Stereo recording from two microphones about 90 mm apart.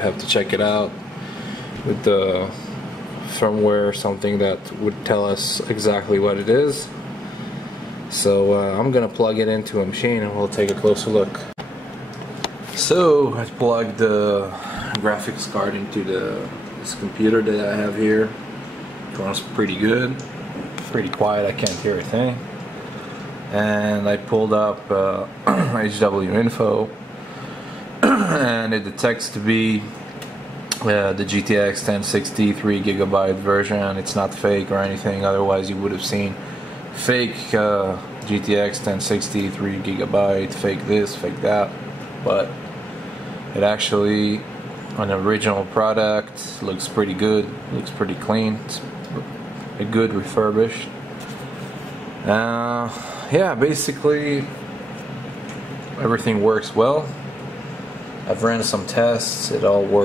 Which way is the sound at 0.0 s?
55° left (ahead or behind).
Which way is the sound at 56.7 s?
5° left (ahead or behind).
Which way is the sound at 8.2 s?
45° left (ahead or behind).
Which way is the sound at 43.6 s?
10° right (ahead or behind).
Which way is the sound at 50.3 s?
20° right (ahead or behind).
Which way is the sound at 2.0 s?
50° left (ahead or behind).